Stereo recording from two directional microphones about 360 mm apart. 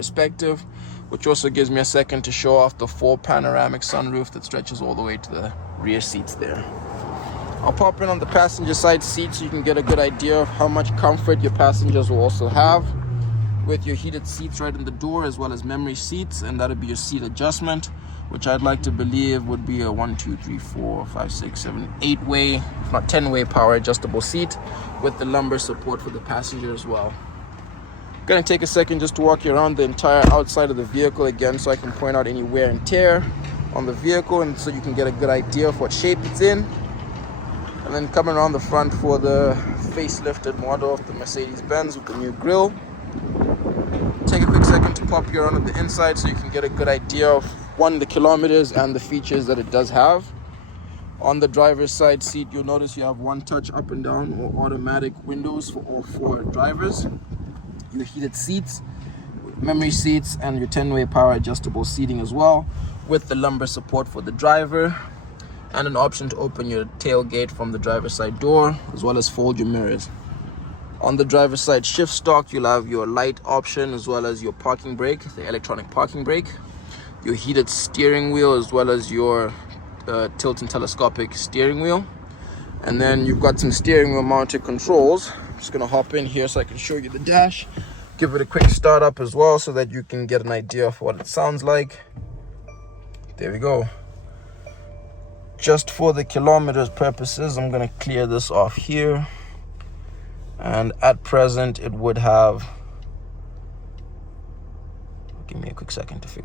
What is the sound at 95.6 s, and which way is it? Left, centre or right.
Speech, centre.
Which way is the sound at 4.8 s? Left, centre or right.
Left.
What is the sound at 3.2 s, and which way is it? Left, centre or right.
Speech, left.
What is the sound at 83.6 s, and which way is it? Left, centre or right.
Speech, centre.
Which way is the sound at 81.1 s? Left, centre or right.
Centre.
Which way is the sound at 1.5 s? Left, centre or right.
Left.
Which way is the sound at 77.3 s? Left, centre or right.
Left.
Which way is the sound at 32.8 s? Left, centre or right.
Left.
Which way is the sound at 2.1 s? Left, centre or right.
Left.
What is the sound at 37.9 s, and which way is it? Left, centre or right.
Speech, centre.